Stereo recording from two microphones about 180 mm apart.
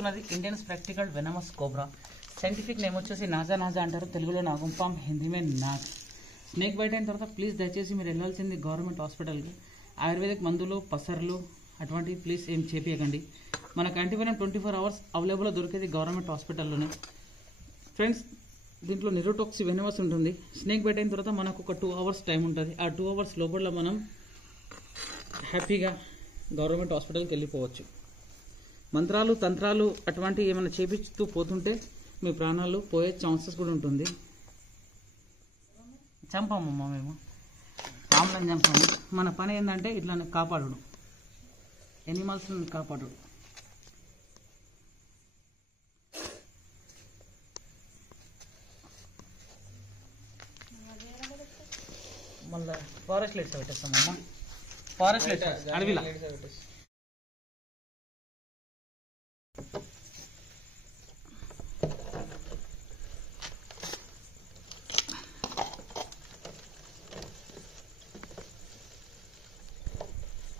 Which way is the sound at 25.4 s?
40° right (ahead or behind).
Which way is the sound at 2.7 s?
5° right (ahead or behind).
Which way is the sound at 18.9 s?
25° right (ahead or behind).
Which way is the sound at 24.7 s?
10° right (ahead or behind).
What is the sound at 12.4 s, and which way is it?
A man's voice, 30° right (ahead or behind).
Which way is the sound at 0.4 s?
10° right (ahead or behind).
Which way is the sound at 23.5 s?
40° right (ahead or behind).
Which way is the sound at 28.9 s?
15° right (ahead or behind).